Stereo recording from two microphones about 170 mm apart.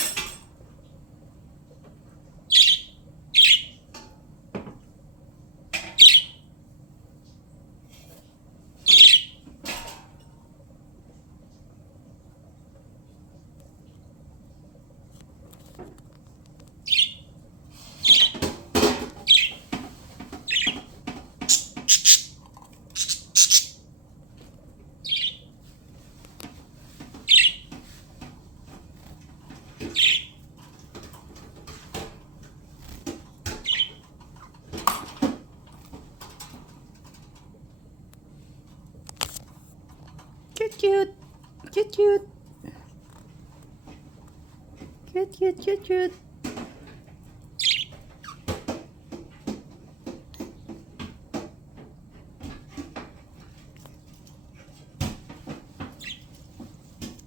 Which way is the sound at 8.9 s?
20° right (ahead or behind).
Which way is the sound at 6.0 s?
25° right (ahead or behind).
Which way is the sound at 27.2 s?
10° right (ahead or behind).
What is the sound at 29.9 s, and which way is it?
Bird, 25° right (ahead or behind).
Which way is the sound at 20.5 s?
10° right (ahead or behind).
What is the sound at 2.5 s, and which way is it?
Bird, 20° right (ahead or behind).